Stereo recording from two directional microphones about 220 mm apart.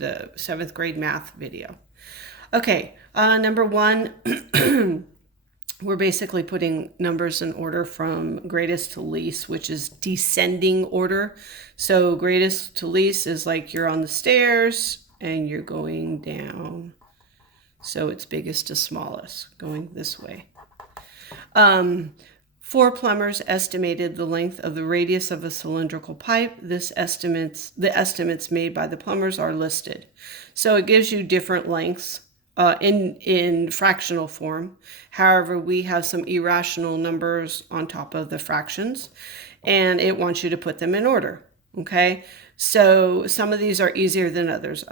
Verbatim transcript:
the seventh grade math video. Okay, uh, number one, we're basically putting numbers in order from greatest to least, which is descending order. So greatest to least is like you're on the stairs and you're going down. So it's biggest to smallest, going this way. Um, four plumbers estimated the length of the radius of a cylindrical pipe. This estimates, the estimates made by the plumbers are listed. So it gives you different lengths uh, in, in fractional form. However, we have some irrational numbers on top of the fractions, and it wants you to put them in order. Okay, so some of these are easier than others.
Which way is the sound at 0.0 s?
45° right (ahead or behind).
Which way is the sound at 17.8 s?
45° right (ahead or behind).